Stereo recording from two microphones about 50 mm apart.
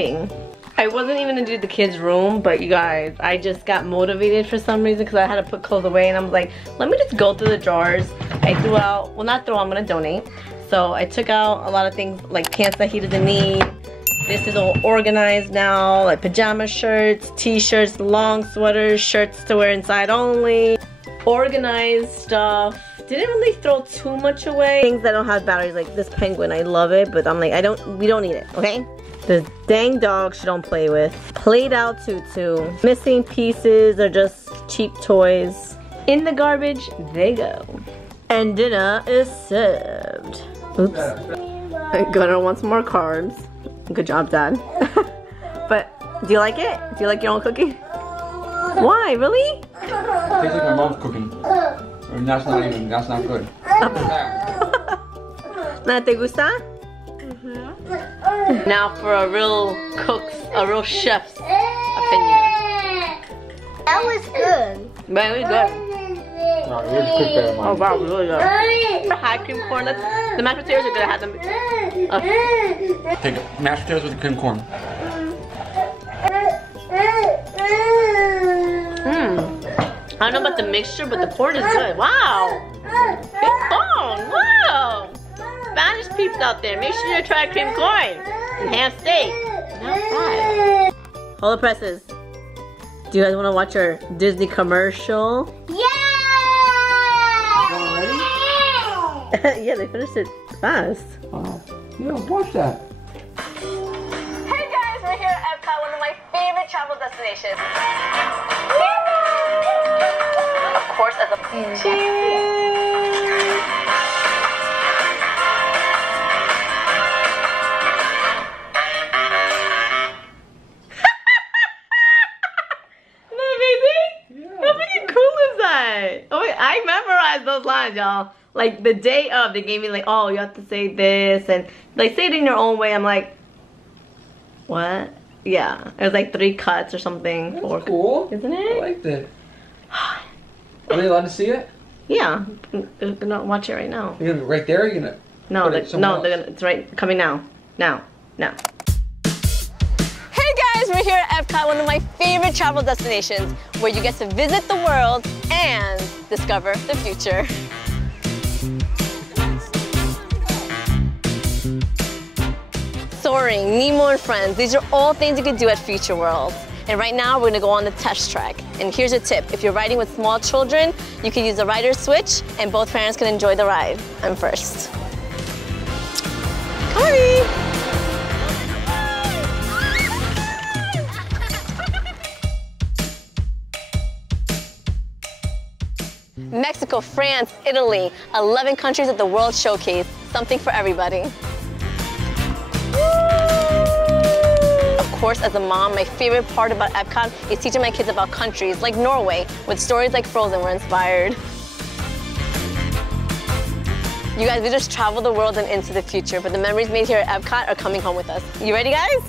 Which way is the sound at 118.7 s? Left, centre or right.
Right.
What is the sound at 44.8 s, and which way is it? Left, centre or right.
Music, centre.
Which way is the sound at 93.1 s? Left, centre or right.
Centre.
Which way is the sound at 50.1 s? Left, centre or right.
Centre.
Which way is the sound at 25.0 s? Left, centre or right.
Centre.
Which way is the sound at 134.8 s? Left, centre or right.
Centre.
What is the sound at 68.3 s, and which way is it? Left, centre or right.
A child's voice, centre.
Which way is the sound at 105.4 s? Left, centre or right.
Centre.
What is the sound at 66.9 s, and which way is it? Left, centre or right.
A child's voice, centre.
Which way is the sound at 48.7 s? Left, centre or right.
Centre.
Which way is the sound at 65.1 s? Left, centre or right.
Centre.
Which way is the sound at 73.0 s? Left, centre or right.
Centre.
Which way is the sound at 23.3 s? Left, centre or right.
Centre.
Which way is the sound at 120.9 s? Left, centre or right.
Centre.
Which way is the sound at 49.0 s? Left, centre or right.
Centre.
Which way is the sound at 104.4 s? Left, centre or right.
Right.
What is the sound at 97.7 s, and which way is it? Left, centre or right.
Baby cry, centre.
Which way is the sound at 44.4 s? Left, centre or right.
Centre.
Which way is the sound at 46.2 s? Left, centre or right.
Centre.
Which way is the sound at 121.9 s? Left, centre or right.
Centre.